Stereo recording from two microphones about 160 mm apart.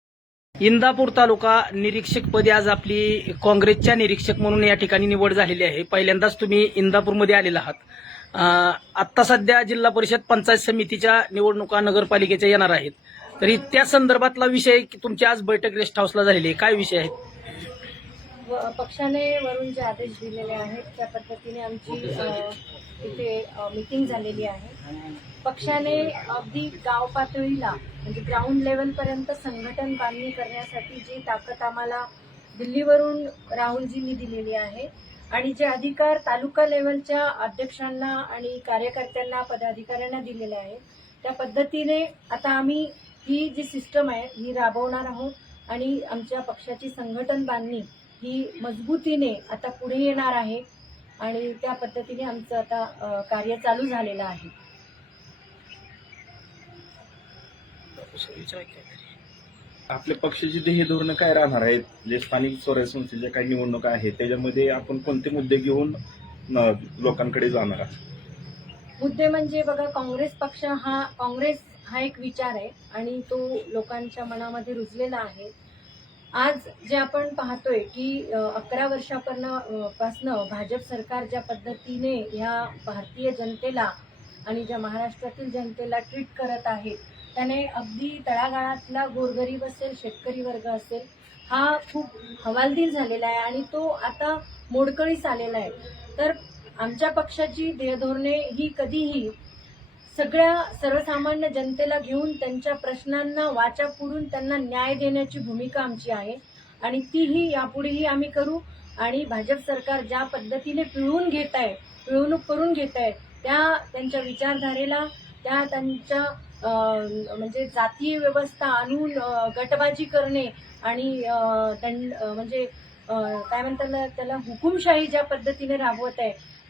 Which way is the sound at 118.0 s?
30° right (ahead or behind).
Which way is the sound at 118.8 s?
Centre (ahead or behind).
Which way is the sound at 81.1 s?
30° right (ahead or behind).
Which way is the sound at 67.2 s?
30° left (ahead or behind).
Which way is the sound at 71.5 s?
25° right (ahead or behind).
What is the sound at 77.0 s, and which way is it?
A woman's voice, centre (ahead or behind).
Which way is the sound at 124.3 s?
10° right (ahead or behind).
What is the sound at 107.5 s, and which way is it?
A woman's voice, 30° right (ahead or behind).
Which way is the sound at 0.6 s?
10° right (ahead or behind).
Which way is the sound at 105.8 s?
30° right (ahead or behind).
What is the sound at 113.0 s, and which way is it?
A woman's voice, 30° right (ahead or behind).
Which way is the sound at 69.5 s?
30° right (ahead or behind).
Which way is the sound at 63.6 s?
30° left (ahead or behind).